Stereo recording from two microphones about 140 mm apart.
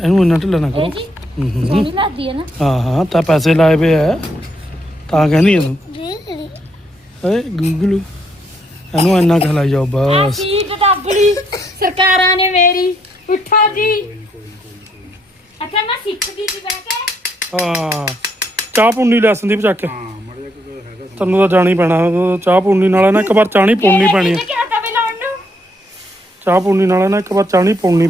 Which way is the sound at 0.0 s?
Centre (ahead or behind).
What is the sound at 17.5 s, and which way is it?
Speech, centre (ahead or behind).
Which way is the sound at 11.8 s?
90° right.